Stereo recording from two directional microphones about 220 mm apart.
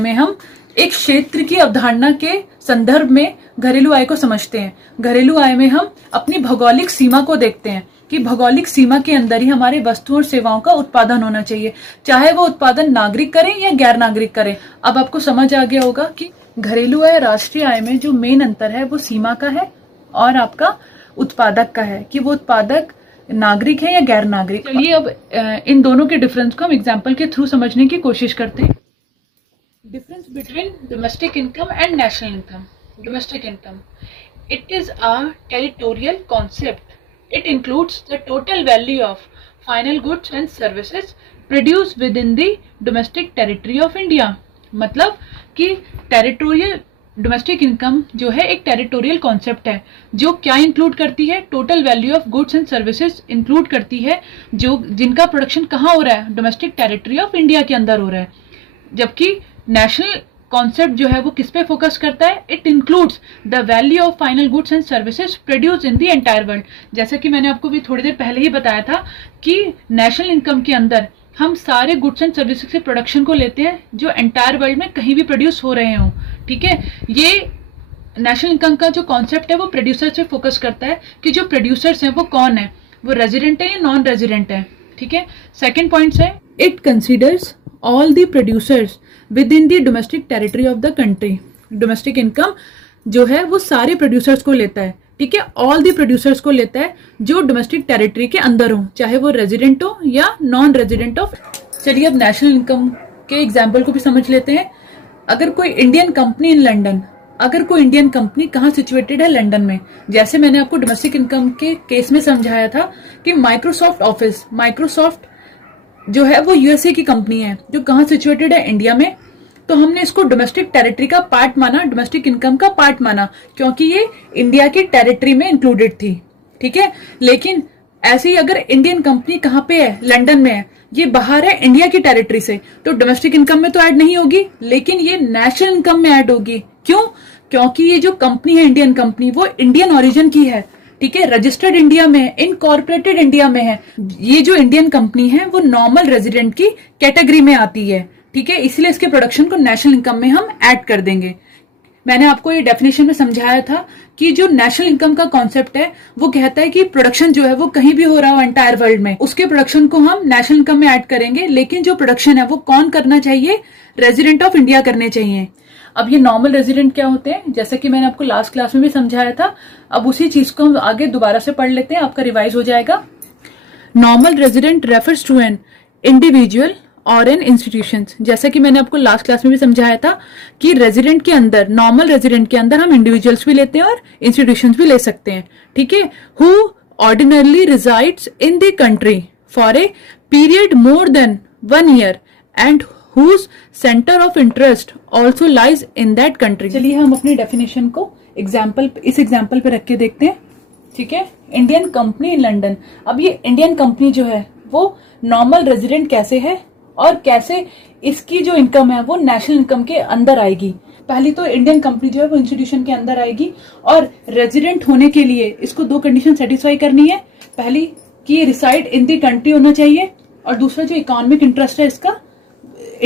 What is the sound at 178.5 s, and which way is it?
A woman's voice, 50° left (ahead or behind).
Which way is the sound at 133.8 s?
45° left (ahead or behind).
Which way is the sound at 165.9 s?
10° left (ahead or behind).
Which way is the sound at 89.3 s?
35° left (ahead or behind).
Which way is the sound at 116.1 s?
45° left (ahead or behind).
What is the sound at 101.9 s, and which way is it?
A woman's voice, 45° left (ahead or behind).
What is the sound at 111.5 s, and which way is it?
Speech, 45° left (ahead or behind).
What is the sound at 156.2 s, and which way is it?
Speech, 45° left (ahead or behind).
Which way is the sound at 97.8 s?
30° left (ahead or behind).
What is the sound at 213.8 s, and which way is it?
A woman's voice, 30° left (ahead or behind).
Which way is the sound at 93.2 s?
35° left (ahead or behind).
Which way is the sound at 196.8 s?
30° left (ahead or behind).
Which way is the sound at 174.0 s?
55° left (ahead or behind).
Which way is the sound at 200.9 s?
30° left (ahead or behind).